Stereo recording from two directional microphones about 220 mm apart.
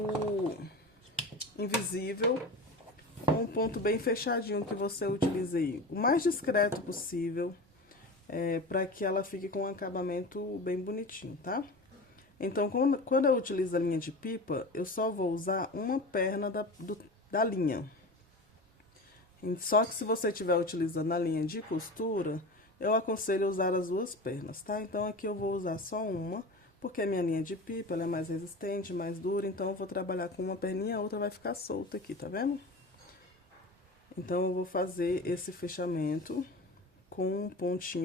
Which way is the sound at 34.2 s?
40° left (ahead or behind).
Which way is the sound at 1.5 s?
45° left (ahead or behind).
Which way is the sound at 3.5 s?
40° left (ahead or behind).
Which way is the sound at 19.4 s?
40° left (ahead or behind).